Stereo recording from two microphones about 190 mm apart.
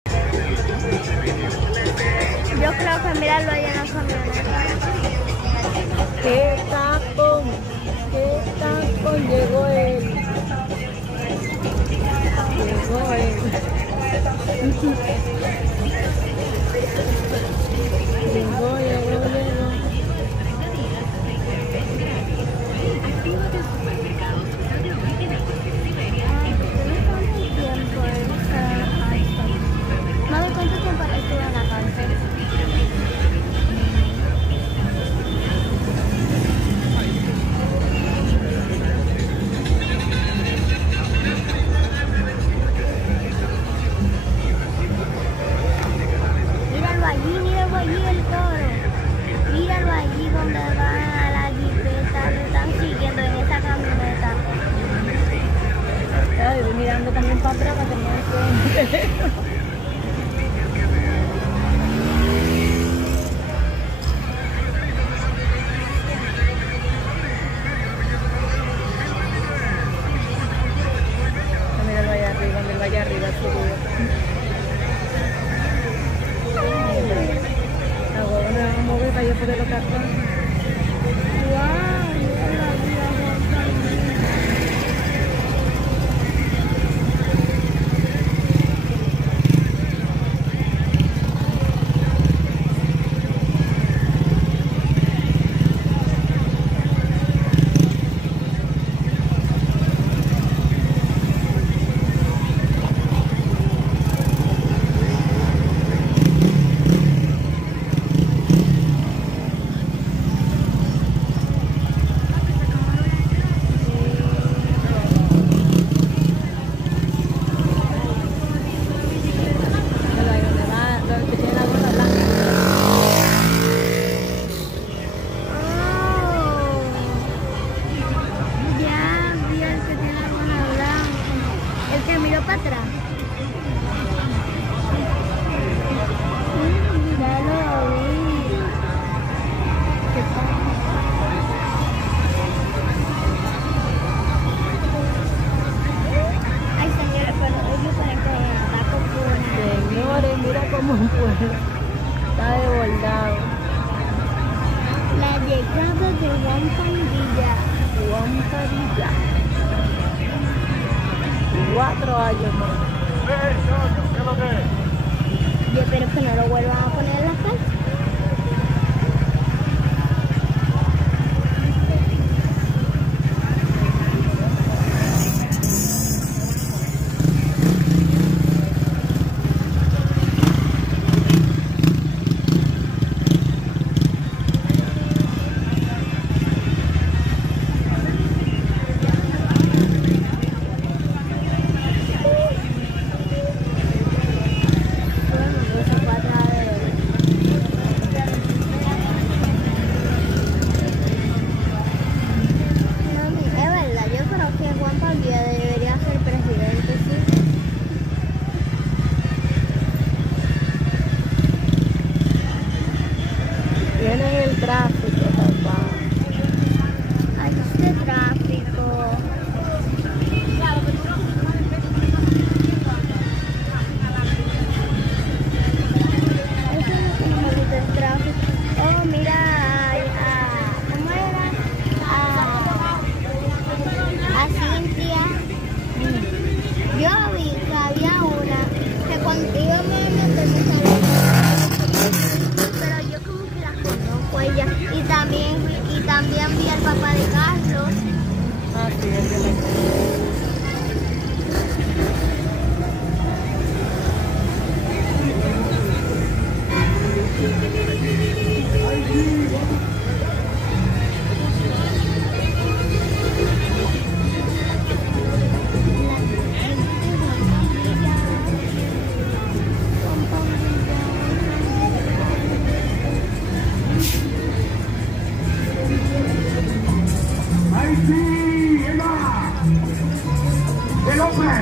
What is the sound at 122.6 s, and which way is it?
Vehicle, 15° right (ahead or behind).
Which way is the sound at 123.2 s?
65° right (ahead or behind).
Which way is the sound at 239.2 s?
35° right (ahead or behind).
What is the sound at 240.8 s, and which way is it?
Vehicle, 15° right (ahead or behind).